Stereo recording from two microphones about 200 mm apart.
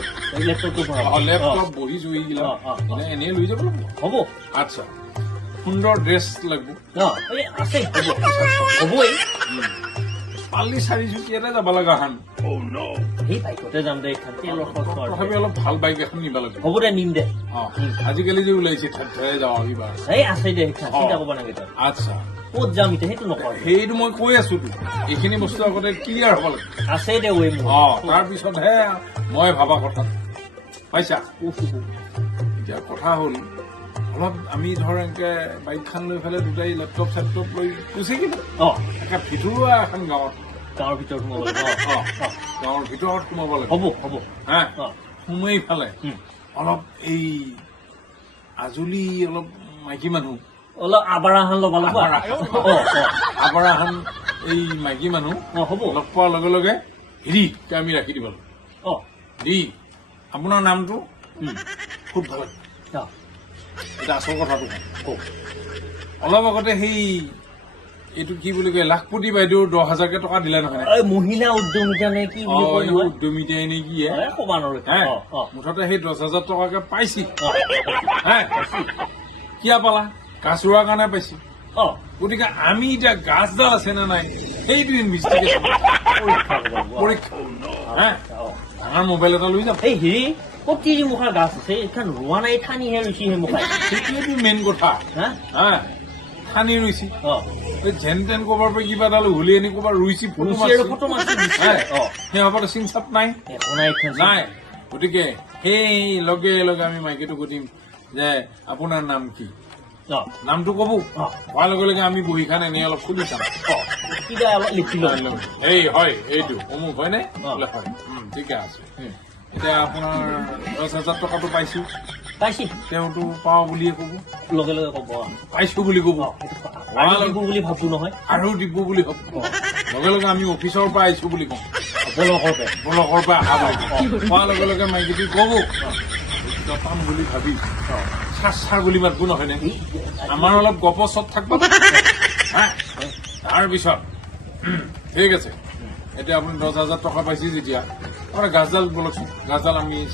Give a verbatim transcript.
লেপটপটো ভৰাব লেপটপ বহি জুইগিলা এনে লৈ যাব হ'ব আচ্ছা সুন্দৰ ড্ৰেছ লাগিব আছে হ'বই পাল্লি চাৰি জুতিয়াতে যাব লগা হান সেই বাইকতে যাম দে তথাপি অলপ ভাল বাইক এখন নিব লাগিব হ'ব দে নিম দে আজিকালি যে ওলাইছে ঠাই যাওঁ কিবা এই আছে দে চিন্তা কৰিব নালাগে আচ্ছা ক'ত যাম এতিয়া সেইটো নকওঁ সেইটো মই কৈ আছো এইখিনি বস্তু আগতে ক্লিয়াৰ হ'ব লাগে আছে দে ৱে মোৰ তাৰপিছতহে মই ভাবা কথা পাইছা এতিয়া কথা হ'ল অলপ আমি ধৰ এনেকে বাইকখন লৈ পেলাই দুটাই লেপটপ চেপটপ লৈ গুচি গ'লো একে ভিতৰুৱা এখন গাঁৱত গাঁৱৰ ভিতৰত সোমাব গাঁৱৰ ভিতৰত সোমাব লাগে হ'ব হ'ব হা সোমাই ফালে অলপ এই আজলি অলপ মাইকী মানুহ অলপ আবাৰাহান ল'ব লাগিব আবাৰাহান এই মাইকী মানুহ হ'ব লগ পোৱাৰ লগে লগে হেৰিকে আমি ৰাখি দিব লাগিব অ দি আপোনাৰ নামটো খুব ভাল এটা আচল কথাটো অলপ আগতে সেই এইটো কি বুলি কয় লাখপতি বাইদেউ দহ হাজাৰকে টকা দিলে নহয় মহিলা উদ্যমিতা নে কি উদ্যমিতাই নে কি মুঠতে সেই দহ হাজাৰ টকাকে পাইছি কিয় পালা গাছ ৰোৱাৰ কাৰণে পাইছি গতিকে আমি এতিয়া গাছডাল আছে নে নাই সেইটো ইনভেষ্টিগেশ্যন পৰীক্ষা ডাঙৰ মোবাইল এটা লৈ যাম এই হেৰি প্ৰতিটো মুখাৰ গাছ আছে এইখন ৰোৱা নাই ঠানিহে ৰুইছিহে মুখাই সেইটোৱেতো মেইন কথা ঠানি ৰুইছি যেন তেন কবাৰ পৰা কিবা এডাল উঘলি আনি কবাৰ ৰুইছি ফটো মাৰি সেই হবতো চিন চাপ নাই নাই গতিকে সেই লগে লগে আমি মাইকেটো সুধিম যে আপোনাৰ নাম কি নামটো কব হোৱাৰ লগে লগে আমি বহীখন এনে অলপ খুলি চাম এই হয় এইটো অমুক হয়নে হয় ঠিকে আছে এতিয়া আপোনাৰ দহ হাজাৰ টকাটো পাইছো পাইছি তেওঁতো পাওঁ বুলিয়ে কব লগে লগে কব পাইছো বুলি কব বুলি ভাবো নহয় আৰু দিব বুলি ভাবো লগে লগে আমি অফিচৰ পৰা আহিছো বুলি কওঁ ব্লকৰ পৰা ব্লকৰ পৰা অহা কোৱাৰ লগে লগে মাইকীটি কব পাম বুলি ভাবি চাৰ চাৰ বুলি মাতবো নহয় নে আমাৰ অলপ গপচত থাকব তাৰপিছত ঠিক আছে এতিয়া আপুনি দহ হাজাৰ টকা পাইছে যেতিয়া গাছডাল বলকচোন গাছডাল আমি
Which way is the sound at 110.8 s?
Centre (ahead or behind).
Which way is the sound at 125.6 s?
20° left (ahead or behind).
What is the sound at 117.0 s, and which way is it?
A man's voice, 25° left (ahead or behind).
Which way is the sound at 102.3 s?
20° left (ahead or behind).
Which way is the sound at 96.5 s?
20° left (ahead or behind).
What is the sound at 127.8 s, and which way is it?
Speech, 15° left (ahead or behind).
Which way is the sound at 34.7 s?
20° left (ahead or behind).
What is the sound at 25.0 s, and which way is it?
A man's voice, 20° left (ahead or behind).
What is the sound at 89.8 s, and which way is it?
Speech, centre (ahead or behind).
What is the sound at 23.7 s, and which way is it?
A man's voice, 20° left (ahead or behind).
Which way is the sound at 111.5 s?
20° left (ahead or behind).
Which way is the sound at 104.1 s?
20° left (ahead or behind).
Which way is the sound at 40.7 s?
Centre (ahead or behind).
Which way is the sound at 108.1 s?
20° left (ahead or behind).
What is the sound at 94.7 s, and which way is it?
Speech, 20° left (ahead or behind).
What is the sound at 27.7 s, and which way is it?
A man's voice, 20° left (ahead or behind).